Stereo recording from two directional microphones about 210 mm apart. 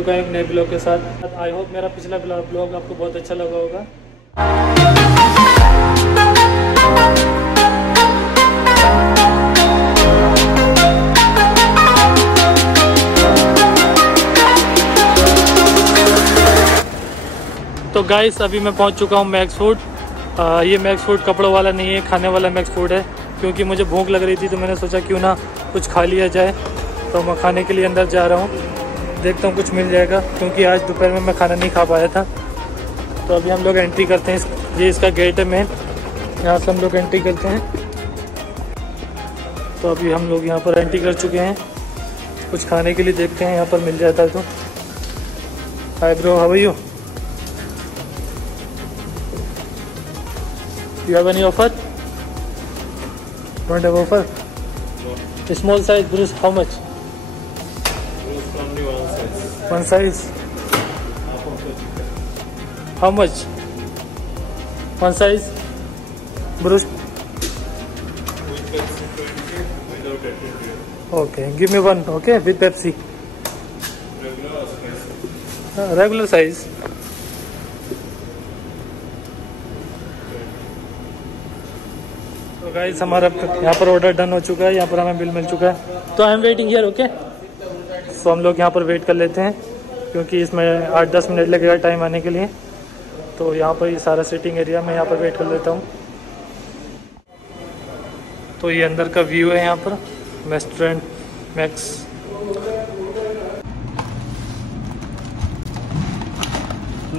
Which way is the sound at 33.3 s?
20° left (ahead or behind).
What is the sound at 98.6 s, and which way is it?
A man's voice, centre (ahead or behind).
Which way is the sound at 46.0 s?
15° left (ahead or behind).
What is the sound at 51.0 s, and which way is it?
Speech, 20° left (ahead or behind).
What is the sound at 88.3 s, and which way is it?
A man's voice, 5° left (ahead or behind).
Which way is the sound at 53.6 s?
10° left (ahead or behind).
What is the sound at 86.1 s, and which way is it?
A man's voice, 25° left (ahead or behind).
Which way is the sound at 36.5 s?
15° left (ahead or behind).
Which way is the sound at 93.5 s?
5° left (ahead or behind).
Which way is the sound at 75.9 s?
Centre (ahead or behind).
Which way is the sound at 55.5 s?
30° left (ahead or behind).